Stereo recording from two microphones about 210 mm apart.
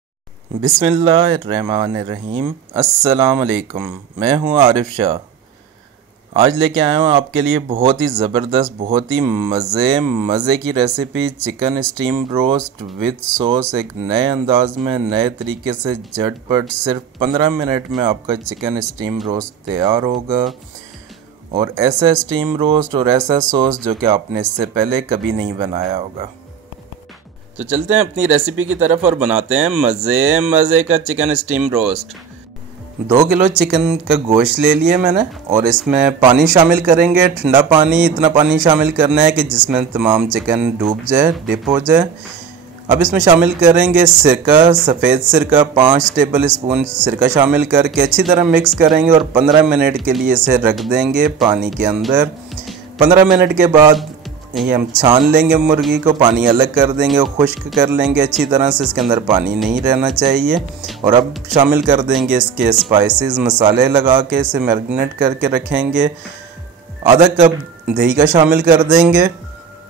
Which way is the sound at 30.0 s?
75° right (ahead or behind).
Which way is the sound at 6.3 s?
25° right (ahead or behind).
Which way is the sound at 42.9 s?
40° right (ahead or behind).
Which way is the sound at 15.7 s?
15° right (ahead or behind).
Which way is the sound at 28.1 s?
70° right (ahead or behind).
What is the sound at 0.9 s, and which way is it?
Speech, 25° right (ahead or behind).